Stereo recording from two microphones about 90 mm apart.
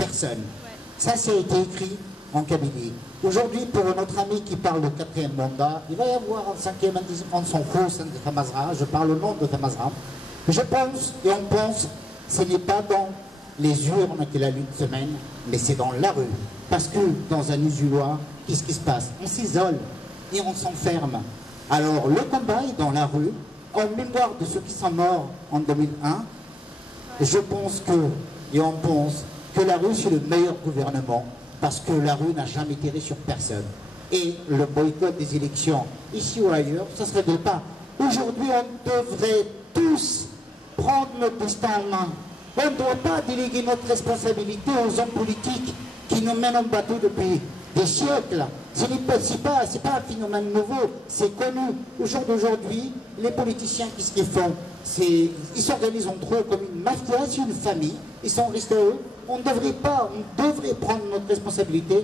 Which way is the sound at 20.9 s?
15° right (ahead or behind).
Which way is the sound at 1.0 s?
5° right (ahead or behind).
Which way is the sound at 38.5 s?
10° right (ahead or behind).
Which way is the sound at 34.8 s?
10° right (ahead or behind).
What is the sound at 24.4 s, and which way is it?
A man's voice, 10° right (ahead or behind).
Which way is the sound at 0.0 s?
5° right (ahead or behind).